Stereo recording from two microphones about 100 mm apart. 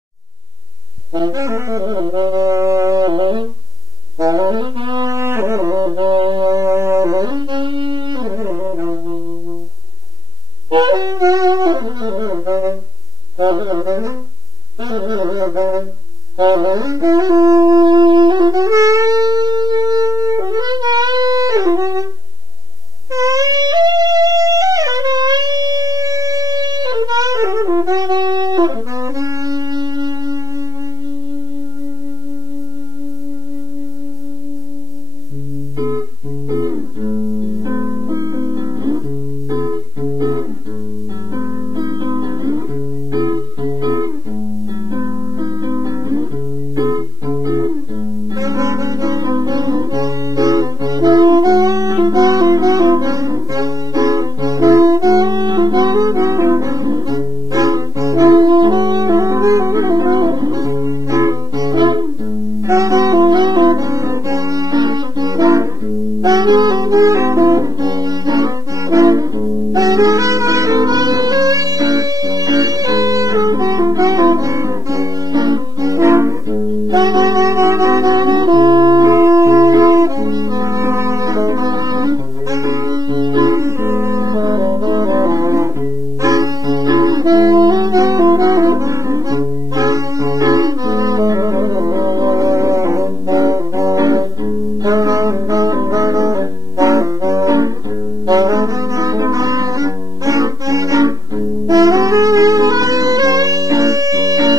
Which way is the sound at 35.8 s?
35° right (ahead or behind).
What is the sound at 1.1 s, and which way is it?
Saxophone, 40° right (ahead or behind).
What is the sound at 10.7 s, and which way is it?
Saxophone, 45° right (ahead or behind).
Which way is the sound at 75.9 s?
30° right (ahead or behind).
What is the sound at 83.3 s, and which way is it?
Music, 40° right (ahead or behind).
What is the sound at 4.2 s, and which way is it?
Saxophone, 40° right (ahead or behind).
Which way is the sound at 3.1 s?
50° right (ahead or behind).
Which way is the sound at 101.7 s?
35° right (ahead or behind).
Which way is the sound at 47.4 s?
35° right (ahead or behind).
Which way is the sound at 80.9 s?
35° right (ahead or behind).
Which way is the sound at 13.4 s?
45° right (ahead or behind).